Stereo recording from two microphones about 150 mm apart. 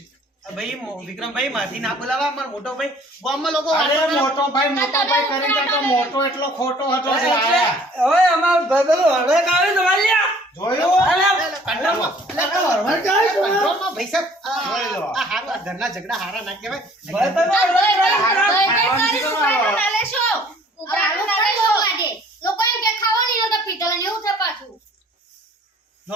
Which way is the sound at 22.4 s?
25° left (ahead or behind).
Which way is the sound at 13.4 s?
Centre (ahead or behind).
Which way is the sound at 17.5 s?
15° left (ahead or behind).